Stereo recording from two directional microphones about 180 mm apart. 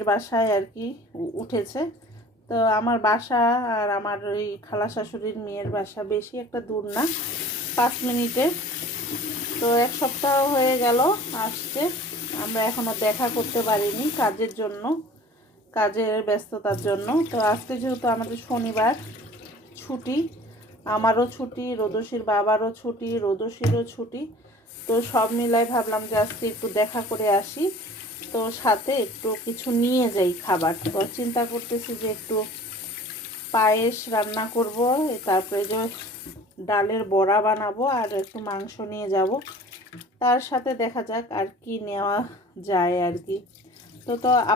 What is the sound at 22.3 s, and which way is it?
Speech, 15° left (ahead or behind).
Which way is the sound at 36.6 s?
15° left (ahead or behind).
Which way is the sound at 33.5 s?
15° left (ahead or behind).